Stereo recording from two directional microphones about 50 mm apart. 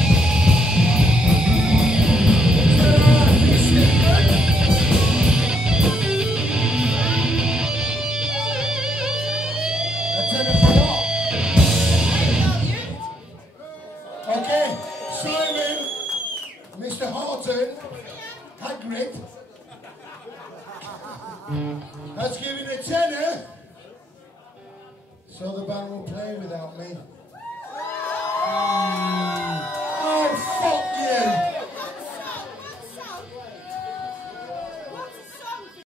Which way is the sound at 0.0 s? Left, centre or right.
Centre.